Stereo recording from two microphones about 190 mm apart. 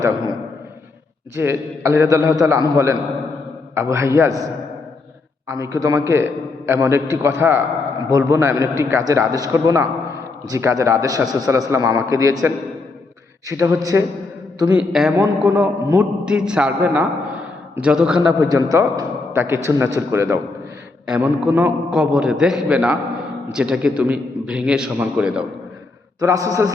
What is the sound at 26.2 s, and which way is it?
A man's voice, 15° right (ahead or behind).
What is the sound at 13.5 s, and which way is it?
A man's voice, 15° right (ahead or behind).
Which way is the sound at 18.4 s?
20° right (ahead or behind).